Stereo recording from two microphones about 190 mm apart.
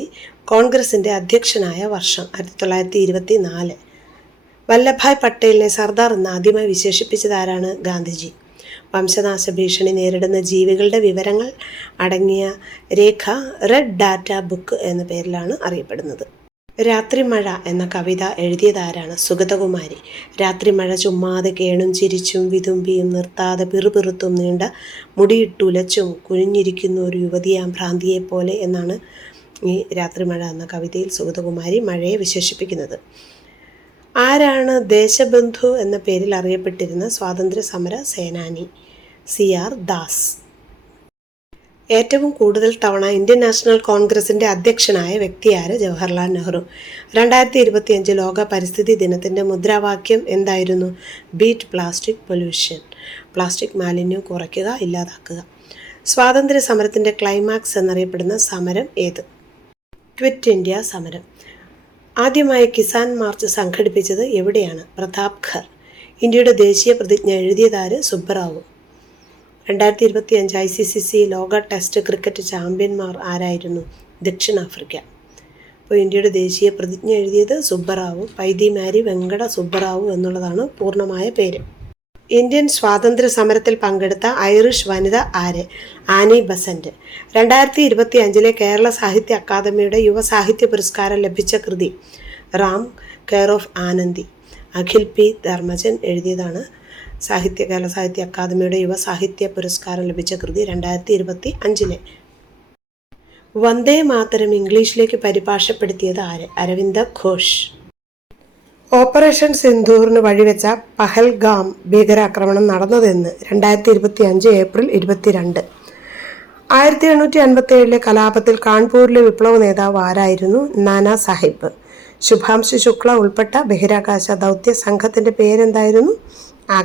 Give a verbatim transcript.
കോൺഗ്രസിൻ്റെ അധ്യക്ഷനായ വർഷം ആയിരത്തി തൊള്ളായിരത്തി ഇരുപത്തി നാല്. വല്ലഭായ് പട്ടേലിനെ സർദാർ എന്ന് ആദ്യമായി വിശേഷിപ്പിച്ചത് ആരാണ്? ഗാന്ധിജി. വംശനാശ ഭീഷണി നേരിടുന്ന ജീവികളുടെ വിവരങ്ങൾ അടങ്ങിയ രേഖ റെഡ് ഡാറ്റ ബുക്ക് എന്ന പേരിലാണ് അറിയപ്പെടുന്നത്. രാത്രിമഴ എന്ന കവിത എഴുതിയതാരാണ്? സുഗതകുമാരി. രാത്രിമഴ ചുമ്മാതെ കേണും ചിരിച്ചും വിതുമ്പിയും നിർത്താതെ പിറുപിറുത്തും നീണ്ട മുടിയിട്ടുലച്ചും കുനിഞ്ഞിരിക്കുന്ന ഒരു യുവതിയാം ഭ്രാന്തിയെപ്പോലെ എന്നാണ് ഈ രാത്രിമഴ എന്ന കവിതയിൽ സുഗതകുമാരി മഴയെ വിശേഷിപ്പിക്കുന്നത്. ആരാണ് ദേശബന്ധു എന്ന പേരിൽ അറിയപ്പെട്ടിരുന്ന സ്വാതന്ത്ര്യ സമര സേനാനി? C R Das. ഏറ്റവും കൂടുതൽ തവണ ഇന്ത്യൻ നാഷണൽ കോൺഗ്രസിൻ്റെ അധ്യക്ഷനായ വ്യക്തിയാര്? ജവഹർലാൽ നെഹ്റു. രണ്ടായിരത്തി ഇരുപത്തി അഞ്ച് ലോക പരിസ്ഥിതി ദിനത്തിൻ്റെ മുദ്രാവാക്യം എന്തായിരുന്നു? Beat plastic pollution. പ്ലാസ്റ്റിക് മാലിന്യം കുറയ്ക്കുക, ഇല്ലാതാക്കുക. സ്വാതന്ത്ര്യ സമരത്തിൻ്റെ ക്ലൈമാക്സ് എന്നറിയപ്പെടുന്ന സമരം ഏത്? ക്വിറ്റ് ഇന്ത്യ സമരം. ആദ്യമായി കിസാൻ മാർച്ച് സംഘടിപ്പിച്ചത് എവിടെയാണ്? പ്രതാപ്ഘർ. ഇന്ത്യയുടെ ദേശീയ പ്രതിജ്ഞ എഴുതിയതാര്? സുബ്ബറാവു. രണ്ടായിരത്തി ഇരുപത്തി അഞ്ച് ഐ സി സി സി ലോക ടെസ്റ്റ് ക്രിക്കറ്റ് ചാമ്പ്യന്മാർ ആരായിരുന്നു? ദക്ഷിണാഫ്രിക്ക. അപ്പോൾ ഇന്ത്യയുടെ ദേശീയ പ്രതിജ്ഞ എഴുതിയത് സുബ്ബറാവു. പൈതിമാരി വെങ്കട സുബ്ബറാവു എന്നുള്ളതാണ് പൂർണ്ണമായ പേര്. ഇന്ത്യൻ സ്വാതന്ത്ര്യ സമരത്തിൽ പങ്കെടുത്ത ഐറിഷ് വനിത ആര്? Annie Besant. രണ്ടായിരത്തി ഇരുപത്തി അഞ്ചിലെ കേരള സാഹിത്യ അക്കാദമിയുടെ യുവ സാഹിത്യ പുരസ്കാരം ലഭിച്ച കൃതി Ram care of Anandi. Akhil P Dharmajan എഴുതിയതാണ്. സാഹിത്യ കേരള സാഹിത്യ അക്കാദമിയുടെ യുവ സാഹിത്യ പുരസ്കാരം ലഭിച്ച കൃതി രണ്ടായിരത്തി ഇരുപത്തി അഞ്ചിലെ. വന്ദേ മാതരം ഇംഗ്ലീഷിലേക്ക് പരിഭാഷപ്പെടുത്തിയത് ആര്? അരവിന്ദ ഘോഷ്. ഓപ്പറേഷൻ സിന്ദൂറിന് വഴിവെച്ച പഹൽഗാം ഭീകരാക്രമണം നടന്നതെന്ന്? രണ്ടായിരത്തി ഇരുപത്തി അഞ്ച് ഏപ്രിൽ ഇരുപത്തിരണ്ട്. ആയിരത്തി എണ്ണൂറ്റി അൻപത്തി ഏഴിലെ കലാപത്തിൽ കാൺപൂരിലെ വിപ്ലവ നേതാവ് ആരായിരുന്നു? നാനാ സാഹിബ്. ശുഭാംശു ശുക്ല ഉൾപ്പെട്ട ബഹിരാകാശ ദൗത്യ സംഘത്തിൻ്റെ പേരെന്തായിരുന്നു?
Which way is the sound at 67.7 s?
5° right (ahead or behind).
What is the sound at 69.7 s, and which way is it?
Speech, 5° right (ahead or behind).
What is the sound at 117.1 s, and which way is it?
Speech, 15° right (ahead or behind).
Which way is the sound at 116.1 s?
15° right (ahead or behind).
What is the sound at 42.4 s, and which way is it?
A woman's voice, centre (ahead or behind).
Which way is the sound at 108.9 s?
15° right (ahead or behind).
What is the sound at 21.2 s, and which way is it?
Speech, centre (ahead or behind).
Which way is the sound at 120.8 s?
20° right (ahead or behind).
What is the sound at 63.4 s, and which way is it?
Speech, 5° right (ahead or behind).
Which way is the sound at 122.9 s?
20° right (ahead or behind).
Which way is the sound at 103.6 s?
10° right (ahead or behind).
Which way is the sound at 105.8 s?
10° right (ahead or behind).